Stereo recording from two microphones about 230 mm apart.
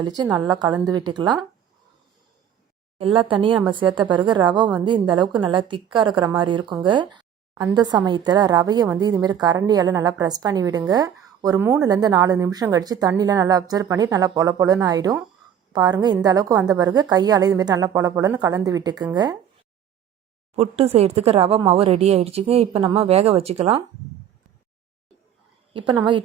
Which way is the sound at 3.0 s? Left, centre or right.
Right.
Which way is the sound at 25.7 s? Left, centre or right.
Right.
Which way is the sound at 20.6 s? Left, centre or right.
Right.